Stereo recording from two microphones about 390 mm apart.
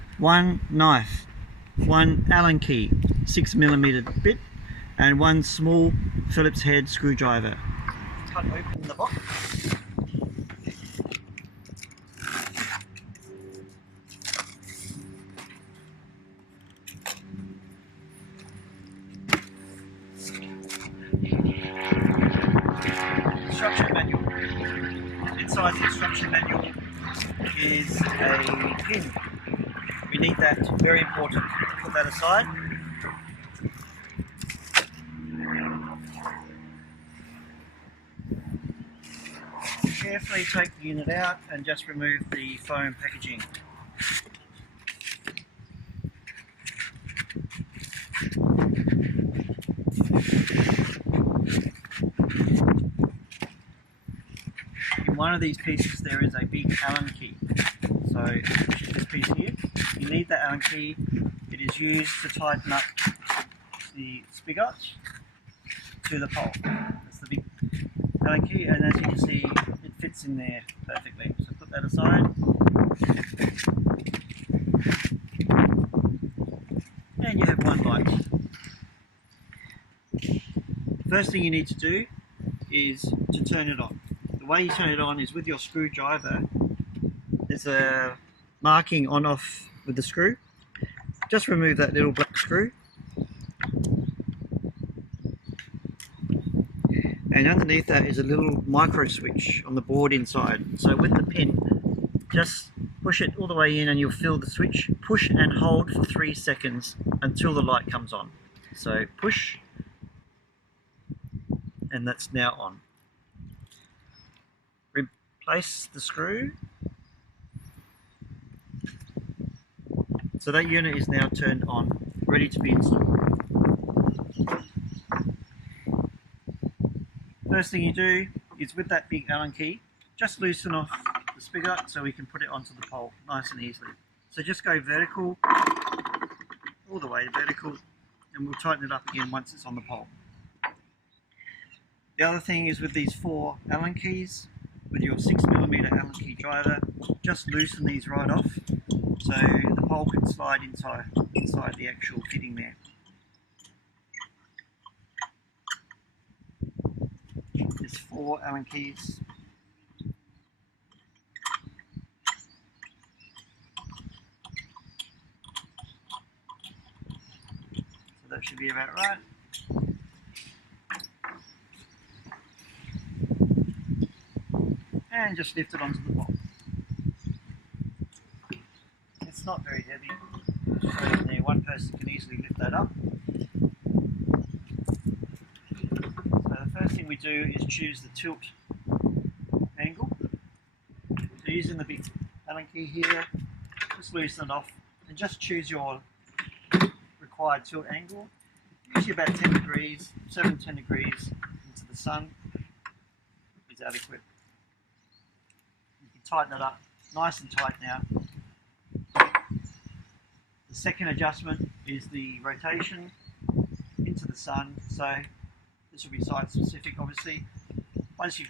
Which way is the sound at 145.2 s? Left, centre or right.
Left.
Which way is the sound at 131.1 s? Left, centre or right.
Centre.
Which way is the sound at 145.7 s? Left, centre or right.
Left.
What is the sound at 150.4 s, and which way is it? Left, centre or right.
Speech, centre.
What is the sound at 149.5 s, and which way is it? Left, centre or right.
Speech, left.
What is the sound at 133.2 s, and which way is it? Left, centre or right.
Speech, centre.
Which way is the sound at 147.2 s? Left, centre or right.
Centre.